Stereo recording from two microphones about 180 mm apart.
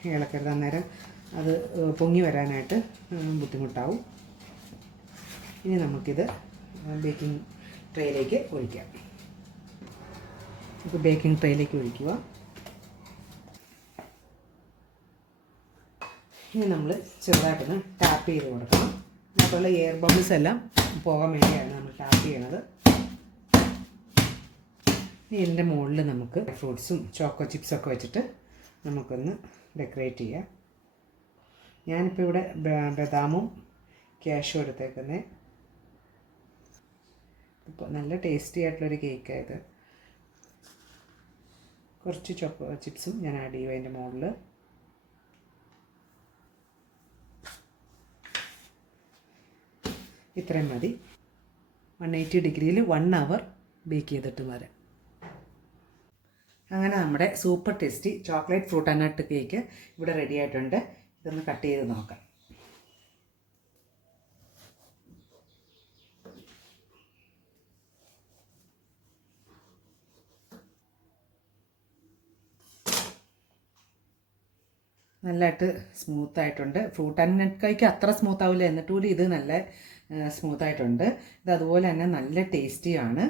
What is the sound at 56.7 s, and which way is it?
Speech, 55° right (ahead or behind).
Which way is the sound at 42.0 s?
55° right (ahead or behind).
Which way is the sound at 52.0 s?
60° right (ahead or behind).